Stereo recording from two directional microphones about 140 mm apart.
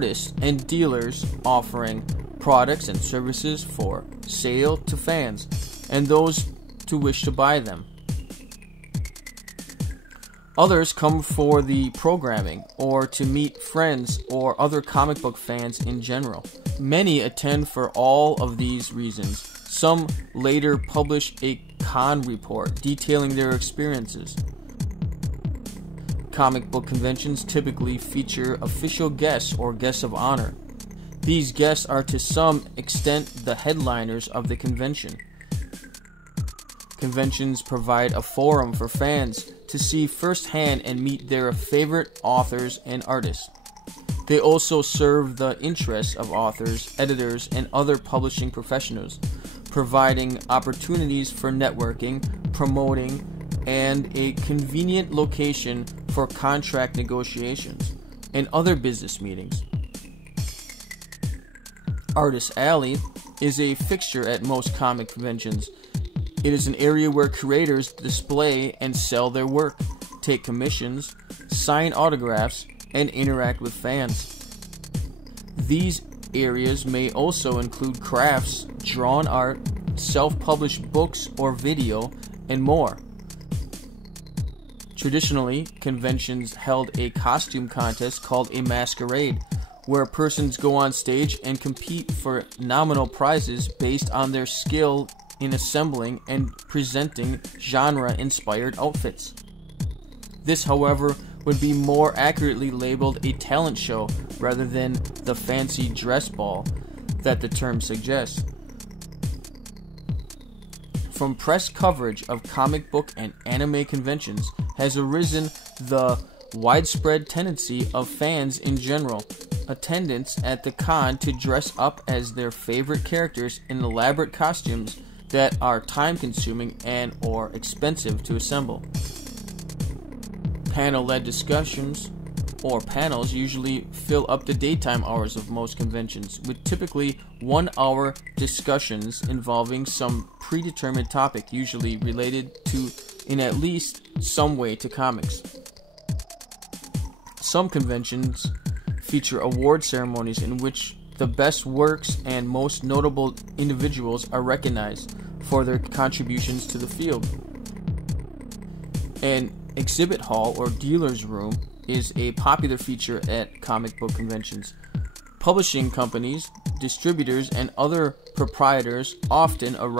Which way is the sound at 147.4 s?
30° right (ahead or behind).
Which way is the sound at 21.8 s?
40° right (ahead or behind).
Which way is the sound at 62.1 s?
35° right (ahead or behind).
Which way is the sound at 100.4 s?
40° right (ahead or behind).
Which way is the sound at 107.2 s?
35° right (ahead or behind).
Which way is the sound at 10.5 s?
35° right (ahead or behind).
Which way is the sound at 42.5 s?
35° right (ahead or behind).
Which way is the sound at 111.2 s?
35° right (ahead or behind).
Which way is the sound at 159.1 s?
35° right (ahead or behind).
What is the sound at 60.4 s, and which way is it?
Music, centre (ahead or behind).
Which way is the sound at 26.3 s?
35° right (ahead or behind).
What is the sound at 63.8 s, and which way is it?
Speech, 30° right (ahead or behind).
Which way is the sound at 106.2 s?
35° right (ahead or behind).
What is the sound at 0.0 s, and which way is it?
Speech, 45° right (ahead or behind).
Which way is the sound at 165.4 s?
45° right (ahead or behind).